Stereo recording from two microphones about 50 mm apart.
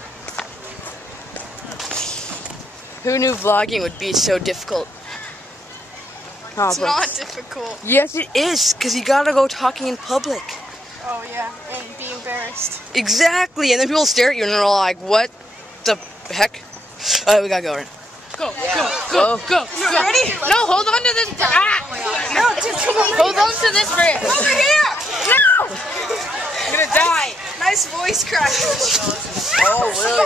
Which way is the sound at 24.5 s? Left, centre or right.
Centre.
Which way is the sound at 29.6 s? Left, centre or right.
Left.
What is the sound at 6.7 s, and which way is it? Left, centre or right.
Speech, centre.